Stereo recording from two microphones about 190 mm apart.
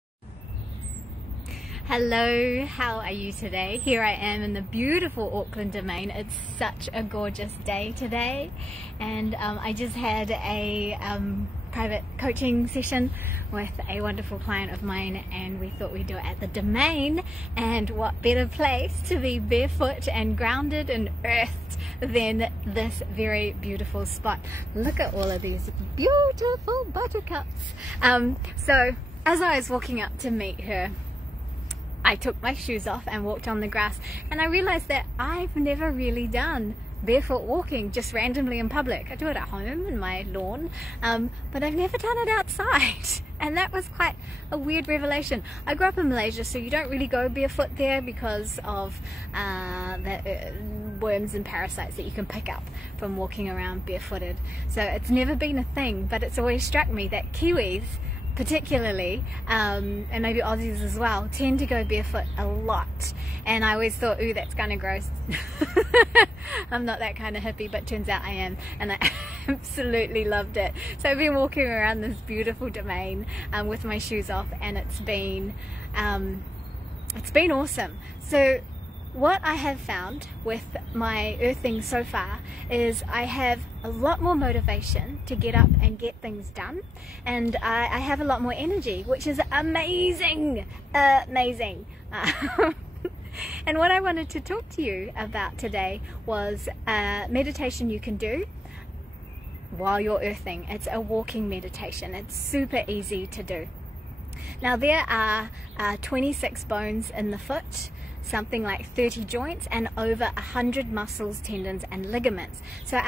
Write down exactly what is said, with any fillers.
Hello, how are you today? Here I am in the beautiful Auckland Domain. It's such a gorgeous day today, and um, I just had a um, private coaching session with a wonderful client of mine, and we thought we'd do it at the Domain, and what better place to be barefoot and grounded and earthed than this very beautiful spot. Look at all of these beautiful buttercups. Um, so as I was walking up to meet her, I took my shoes off and walked on the grass, and I realized that I've never really done barefoot walking just randomly in public. I do it at home in my lawn, um, but I've never done it outside, and that was quite a weird revelation. I grew up in Malaysia, so you don't really go barefoot there because of uh, the uh, worms and parasites that you can pick up from walking around barefooted. So it's never been a thing, but it's always struck me that Kiwis particularly, um, and maybe Aussies as well, tend to go barefoot a lot, and I always thought, ooh, that's kind of gross. I'm not that kind of hippie, but turns out I am, and I absolutely loved it. So I've been walking around this beautiful Domain um, with my shoes off, and it's been um, it's been awesome. So what I have found with my earthing so far is I have a lot more motivation to get up and get things done, and I, I have a lot more energy, which is amazing, uh, amazing. Uh, and what I wanted to talk to you about today was uh, meditation you can do while you're earthing. It's a walking meditation. It's super easy to do. Now there are uh, twenty-six bones in the foot, something like thirty joints, and over one hundred muscles, tendons and ligaments. So our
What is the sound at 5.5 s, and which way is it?
A woman's voice, centre (ahead or behind).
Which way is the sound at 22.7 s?
5° right (ahead or behind).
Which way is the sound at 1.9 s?
Centre (ahead or behind).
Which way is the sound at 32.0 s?
Centre (ahead or behind).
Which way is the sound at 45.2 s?
5° right (ahead or behind).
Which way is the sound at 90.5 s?
5° right (ahead or behind).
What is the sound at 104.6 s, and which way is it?
A woman's voice, 5° right (ahead or behind).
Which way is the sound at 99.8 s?
5° right (ahead or behind).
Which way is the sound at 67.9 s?
Centre (ahead or behind).